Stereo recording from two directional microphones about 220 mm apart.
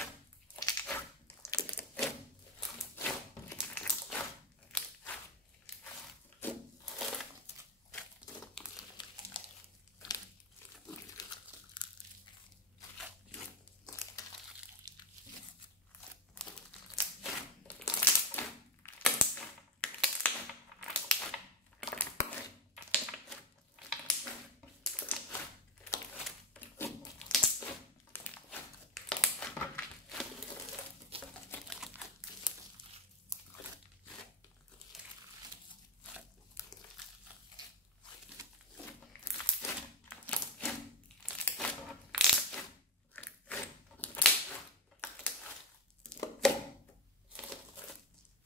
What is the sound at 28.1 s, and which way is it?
Crumpling, 10° left (ahead or behind).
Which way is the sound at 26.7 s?
Centre (ahead or behind).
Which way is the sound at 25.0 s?
10° left (ahead or behind).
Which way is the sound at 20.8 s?
Centre (ahead or behind).